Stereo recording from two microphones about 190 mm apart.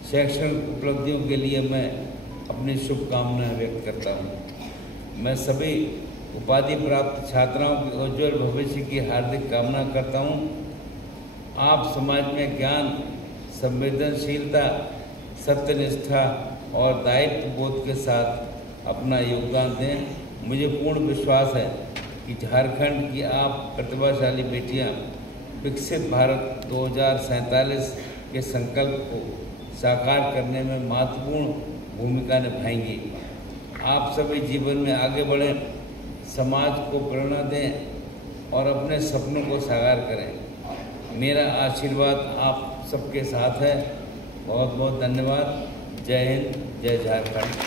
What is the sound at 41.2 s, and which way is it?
A man's voice, 55° left (ahead or behind).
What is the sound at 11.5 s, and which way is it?
A man's voice, 55° left (ahead or behind).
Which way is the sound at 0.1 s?
55° left (ahead or behind).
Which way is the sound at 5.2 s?
55° left (ahead or behind).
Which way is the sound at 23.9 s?
55° left (ahead or behind).